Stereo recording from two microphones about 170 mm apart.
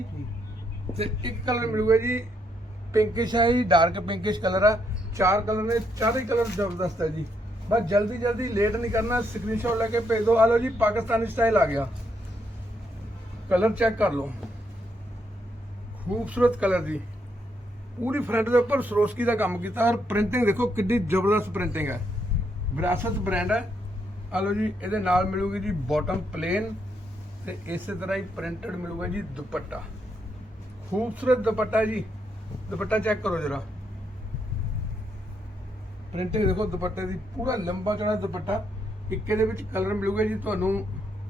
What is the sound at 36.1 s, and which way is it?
Speech, 35° right (ahead or behind).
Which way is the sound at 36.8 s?
20° right (ahead or behind).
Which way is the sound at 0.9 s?
35° right (ahead or behind).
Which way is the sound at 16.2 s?
10° right (ahead or behind).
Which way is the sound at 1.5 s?
20° right (ahead or behind).